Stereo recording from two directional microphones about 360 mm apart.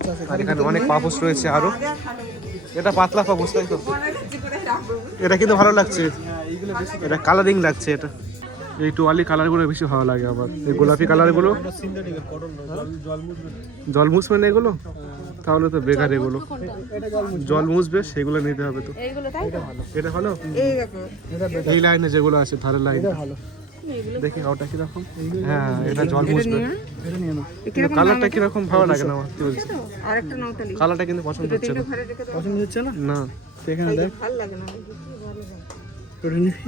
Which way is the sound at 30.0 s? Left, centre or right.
Left.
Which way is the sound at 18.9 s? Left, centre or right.
Left.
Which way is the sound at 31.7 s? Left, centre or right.
Left.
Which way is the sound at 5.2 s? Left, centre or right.
Centre.